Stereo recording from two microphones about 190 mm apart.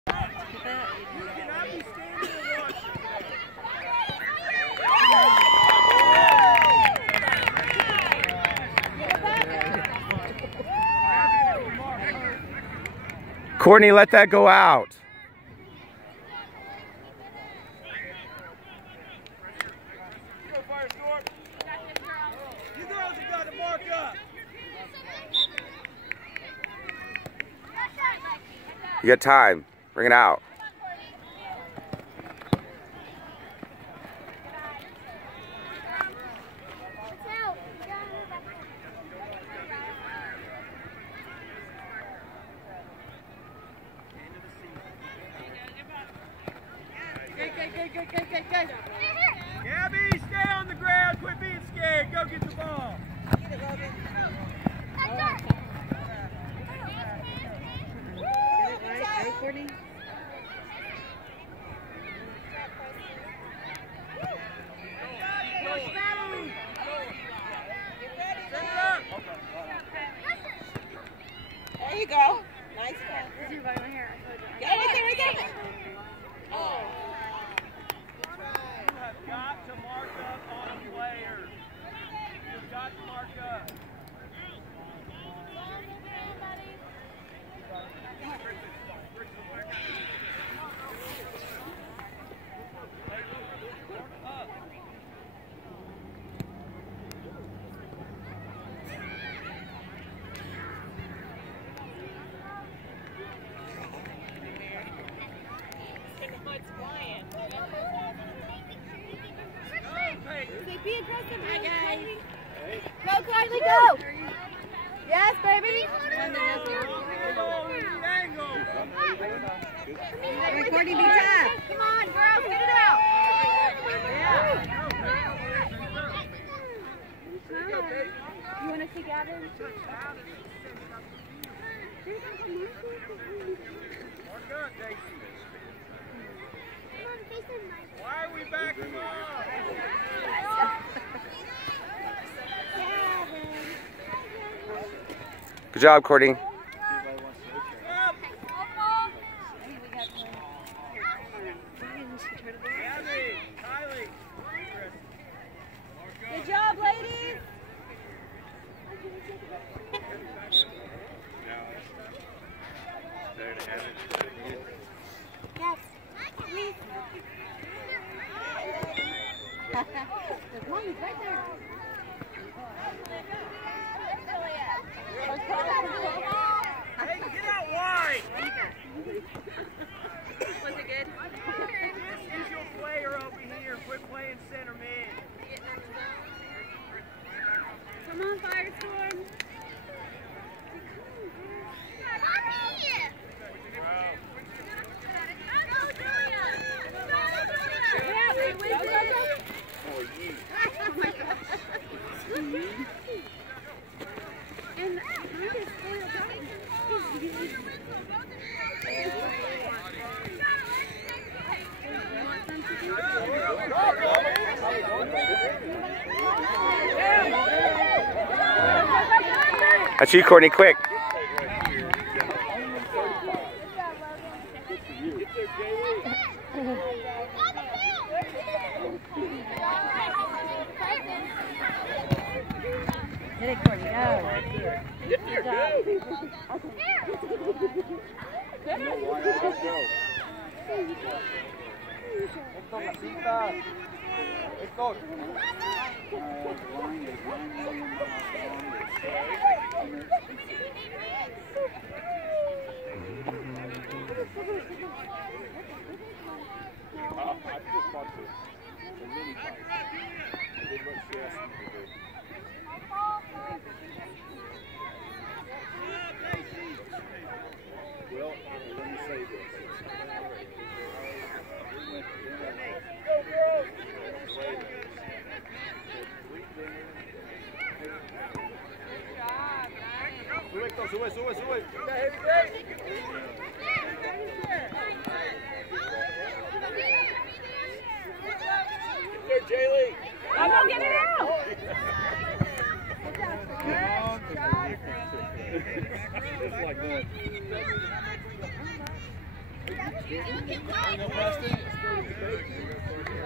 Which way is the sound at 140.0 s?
60° right (ahead or behind).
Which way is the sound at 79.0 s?
20° left (ahead or behind).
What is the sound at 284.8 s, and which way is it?
Run, 65° right (ahead or behind).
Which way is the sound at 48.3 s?
65° right (ahead or behind).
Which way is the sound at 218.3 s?
35° left (ahead or behind).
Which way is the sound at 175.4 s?
45° right (ahead or behind).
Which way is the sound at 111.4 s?
65° right (ahead or behind).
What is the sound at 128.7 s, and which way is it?
Speech, 60° right (ahead or behind).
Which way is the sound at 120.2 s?
55° right (ahead or behind).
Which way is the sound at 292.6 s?
35° right (ahead or behind).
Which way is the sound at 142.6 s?
35° right (ahead or behind).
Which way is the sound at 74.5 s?
50° left (ahead or behind).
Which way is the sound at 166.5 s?
65° right (ahead or behind).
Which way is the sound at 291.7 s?
25° right (ahead or behind).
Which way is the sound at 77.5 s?
40° right (ahead or behind).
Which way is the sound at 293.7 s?
50° left (ahead or behind).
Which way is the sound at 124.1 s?
65° right (ahead or behind).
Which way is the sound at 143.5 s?
60° right (ahead or behind).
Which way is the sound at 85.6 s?
30° left (ahead or behind).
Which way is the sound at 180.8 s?
60° right (ahead or behind).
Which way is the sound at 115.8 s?
50° right (ahead or behind).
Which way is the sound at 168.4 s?
40° right (ahead or behind).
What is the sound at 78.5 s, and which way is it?
Chop, 40° right (ahead or behind).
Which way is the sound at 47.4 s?
60° right (ahead or behind).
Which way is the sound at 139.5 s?
55° right (ahead or behind).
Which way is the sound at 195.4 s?
65° right (ahead or behind).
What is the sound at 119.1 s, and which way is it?
Run, 55° right (ahead or behind).